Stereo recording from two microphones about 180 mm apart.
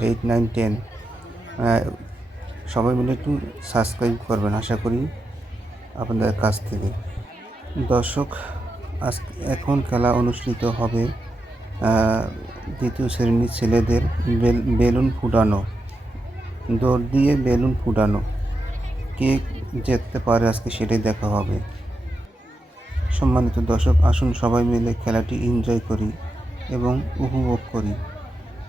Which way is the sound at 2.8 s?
15° right (ahead or behind).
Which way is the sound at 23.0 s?
5° right (ahead or behind).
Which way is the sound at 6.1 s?
5° right (ahead or behind).